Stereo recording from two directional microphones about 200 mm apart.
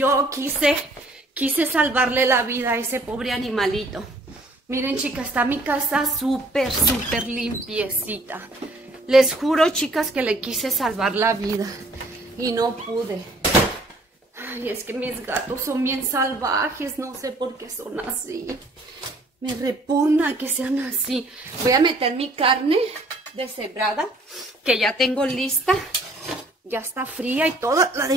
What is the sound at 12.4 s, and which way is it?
A woman's voice, 15° right (ahead or behind).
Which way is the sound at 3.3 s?
Centre (ahead or behind).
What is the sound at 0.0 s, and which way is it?
A woman's voice, 15° right (ahead or behind).